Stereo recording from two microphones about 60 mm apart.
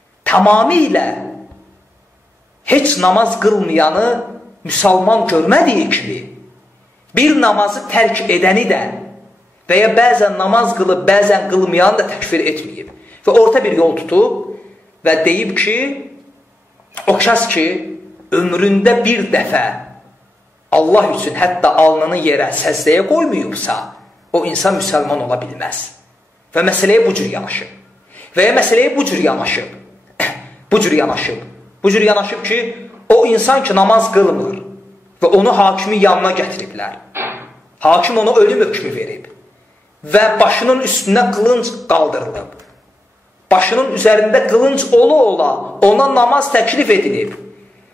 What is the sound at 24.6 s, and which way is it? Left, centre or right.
A man's voice, centre.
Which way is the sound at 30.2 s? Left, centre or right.
Left.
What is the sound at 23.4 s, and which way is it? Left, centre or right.
A man's voice, left.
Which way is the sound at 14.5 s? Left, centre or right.
Left.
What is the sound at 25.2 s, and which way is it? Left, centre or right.
A man's voice, left.